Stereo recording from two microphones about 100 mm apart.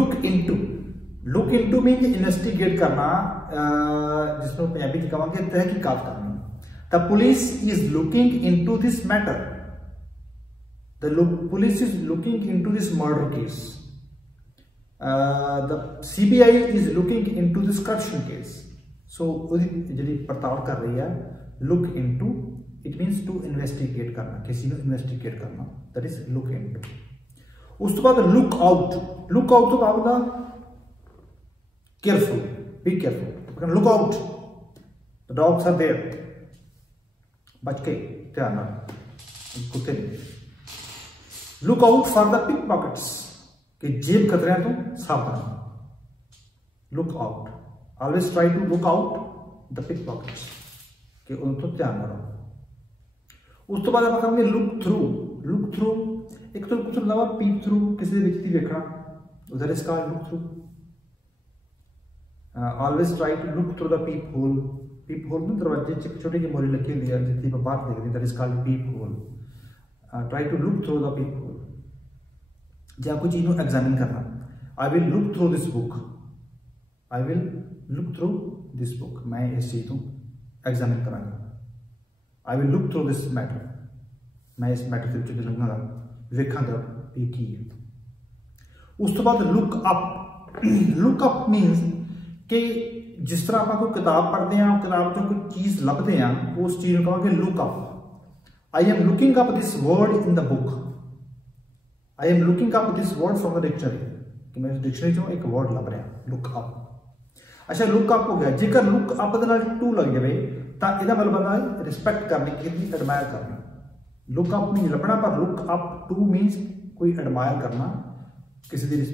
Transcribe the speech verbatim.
Look into, look into means investigate करना, जिसमें पंजाबी च कहांगे तहकीकात करनी। The police is looking into this matter, the police is looking into this murder case, the CBI is looking into this corruption case. सो जी पड़ताल कर रही है, look into it means to investigate करना, किसी को इन्वेस्टिगेट करना, दैट इज लुक इनटू। उस तो बाद लुक आउट, लुक आउट तो बाद careful, be careful, look out the dogs are there, बच के ध्यान रख कुत्ते। Look out for the pick pockets, कि जेब कतरे तो सावधान, look out, always try to look out the pick pockets, कि उन तो ध्यान रखो। उस तो बाद आप कहेंगे लुक थ्रू, लुक थ्रू एक तो कुछ नवा पीप थ्रू, किसी के विच दी देखना, उधर इसका look through. Always try to look through the pep whole, pep whole में दरवाजे छोटे की मोरी लगी हुई है जितनी बात देख रही, that is called pep whole. Try to look through the pep whole, जब कोई चीज को एग्जामिन करना, I will look through this book, I will look through this book, मैं इस चीज को examine करांगा। I will look through this matter, मैं इस मैटर के विच लगना वेखांगा भी की है। उस तो बाद लुक अप, लुक अप मीनस कि जिस तरह आप कोई किताब पढ़ते हैं, किताब जो कोई चीज लभते हैं, उस चीज को कहेंगे look up. I am looking up this word in the book, I am looking up this word from the dictionary, कि मैं डिक्शनरी चो एक वर्ड लभ रहा, लुक अप। अच्छा लुक अप हो गया, जेकर लुक अप दे नाल टू लग जाए तो यदा मतलब बनता रिस्पैक्ट करनी, किसी एडमायर करनी। लुक अप मीन लभना, पर लुक अप टू मीनस कोई एडमायर करना, किसी की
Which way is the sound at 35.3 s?
25° left (ahead or behind).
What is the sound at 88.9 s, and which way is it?
A woman's voice, 25° left (ahead or behind).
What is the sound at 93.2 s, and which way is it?
Speech, 20° left (ahead or behind).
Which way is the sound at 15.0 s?
30° left (ahead or behind).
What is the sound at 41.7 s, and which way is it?
A man's voice, 25° left (ahead or behind).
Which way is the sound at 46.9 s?
25° left (ahead or behind).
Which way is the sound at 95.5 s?
30° left (ahead or behind).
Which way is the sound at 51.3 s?
30° left (ahead or behind).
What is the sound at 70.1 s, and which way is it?
A man's voice, 30° left (ahead or behind).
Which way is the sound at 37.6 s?
25° left (ahead or behind).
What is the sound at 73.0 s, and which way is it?
Speech, 30° left (ahead or behind).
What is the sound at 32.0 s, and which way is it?
A woman's voice, 35° left (ahead or behind).